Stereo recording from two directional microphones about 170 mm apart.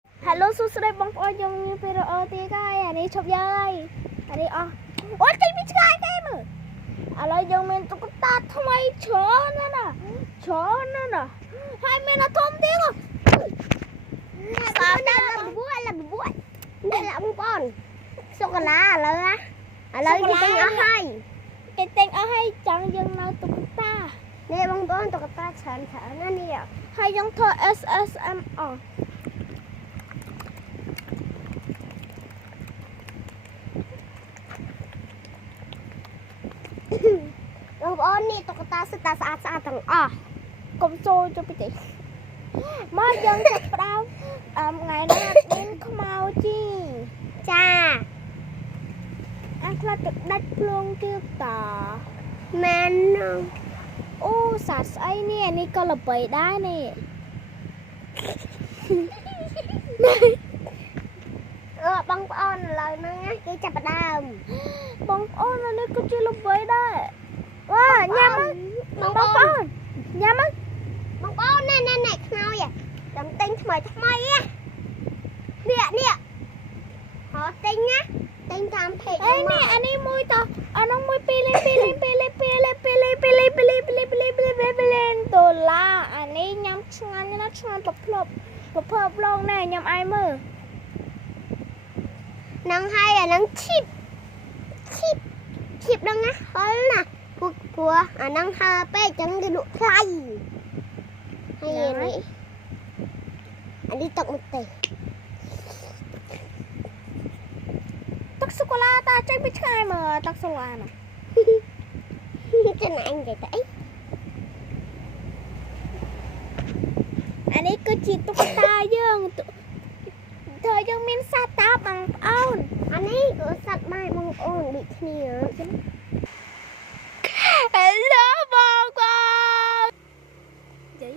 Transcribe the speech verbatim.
Hello សួស្តីបងប្អូនយើងមានវីដេអូទៀតហើយអានេះឈប់យើងហើយអានេះអស់អូយគេពីឆ្ងាយគេមើលឥឡូវយើងមានតុក្កតាថ្មីច្រើនណាស់ណាច្រើនណាស់ណាហើយមានអាធំទៀតហ៎សាប់ដល់លំបួយលំបួយនេះបងប្អូនសូកូឡាឥឡូវណាឥឡូវគេទិញអស់ហើយគេទិញអស់ហើយចង់យើងនៅតុក្កតានេះបងប្អូនតុក្កតាច្រើនច្រើនណានេះហើយយើងធ្វើ เอส เอส เอ็ม អស់បងប្អូននេះតុក្កតាសិតតែស្អាតស្អាតទាំងអស់កុំចូលចូលពីទេមកយើងចាប់ផ្ដើមអឺថ្ងៃនេះមានខ្មៅជីចាអាខ្លះទឹកដាច់ភ្លងទៀតតាមែនអូសាស្អីនេះនេះក៏ល្បីដែរនេះអឺបងប្អូនឥឡូវហ្នឹងគេចាប់ផ្ដើមបងប្អូននេះក៏ជាល្បីដែរវ៉ាញ៉ាំបងប្អូនញ៉ាំបងប្អូនណែណែណែខ្នើយចាំទិញថ្មីថ្មីនេះនេះហោទិញណាទិញតាមเพจអីនេះអានេះមួយតអានោះមួយពីរលេពីរលេពីរលេពីរលេពីរលេពីរលេពីរលេពីរលេពីរលេពីរលេពីរលេដុល្លារអានេះញ៉ាំឆ្ងាញ់ណាស់ឆ្ងាញ់ប្រភ្លប់ប្រភើបឡងណែញ៉ាំអាយមើលនឹងហើយអានឹងឈីបឈីបឈីបដឹងណាហល់ណាព្រោះព្រោះអានឹងហើពេកចឹងគេលក់ថ្លៃហើយនេះអានេះទឹកម្ទេសទឹកសូកូឡាតាចេញពីឆ្ងាយមើលទឹកសូកូឡាណាចឹងអញនិយាយទៅអីអានេះគឺជាតុក្កតាយើងធ្វើយើងមានសត្វតាបងប្អូនអានេះគឺសត្វម៉ែបងប្អូនដូចគ្នា Hello បងប្អូន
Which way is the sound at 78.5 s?
20° left (ahead or behind).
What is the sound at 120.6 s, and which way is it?
Speech, 25° right (ahead or behind).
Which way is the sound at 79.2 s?
25° right (ahead or behind).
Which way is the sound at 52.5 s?
Centre (ahead or behind).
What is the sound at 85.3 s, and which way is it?
Child singing, 20° right (ahead or behind).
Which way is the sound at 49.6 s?
15° right (ahead or behind).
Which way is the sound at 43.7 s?
20° right (ahead or behind).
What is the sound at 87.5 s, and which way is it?
Speech, 25° right (ahead or behind).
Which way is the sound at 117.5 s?
35° right (ahead or behind).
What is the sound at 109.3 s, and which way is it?
Speech, 15° right (ahead or behind).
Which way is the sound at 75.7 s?
10° left (ahead or behind).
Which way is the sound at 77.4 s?
10° left (ahead or behind).